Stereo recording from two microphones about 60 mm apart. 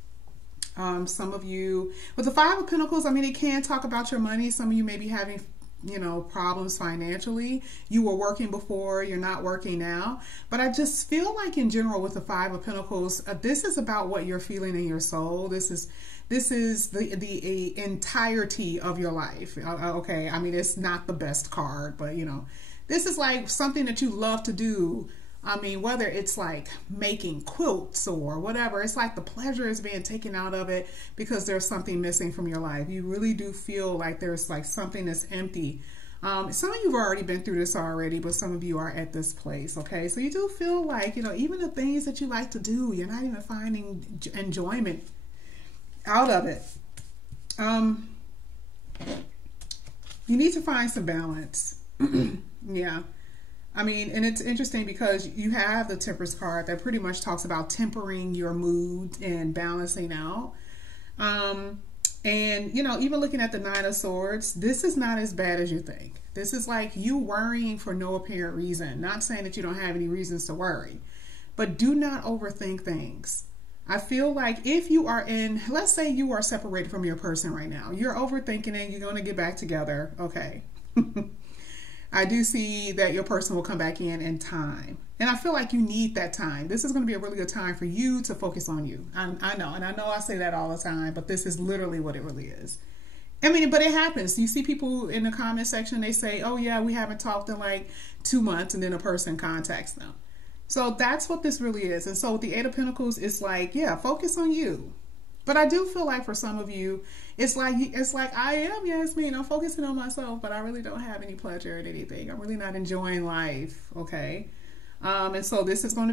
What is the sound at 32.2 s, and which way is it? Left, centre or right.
A woman's voice, right.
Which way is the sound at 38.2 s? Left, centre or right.
Right.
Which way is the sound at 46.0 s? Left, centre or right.
Right.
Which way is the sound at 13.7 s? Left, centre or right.
Right.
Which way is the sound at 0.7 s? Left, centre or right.
Right.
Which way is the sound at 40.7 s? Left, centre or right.
Right.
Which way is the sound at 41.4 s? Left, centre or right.
Right.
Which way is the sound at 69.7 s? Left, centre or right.
Right.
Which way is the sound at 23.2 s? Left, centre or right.
Right.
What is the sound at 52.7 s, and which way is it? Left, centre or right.
A woman's voice, right.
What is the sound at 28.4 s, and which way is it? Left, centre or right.
A woman's voice, right.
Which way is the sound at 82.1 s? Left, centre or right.
Right.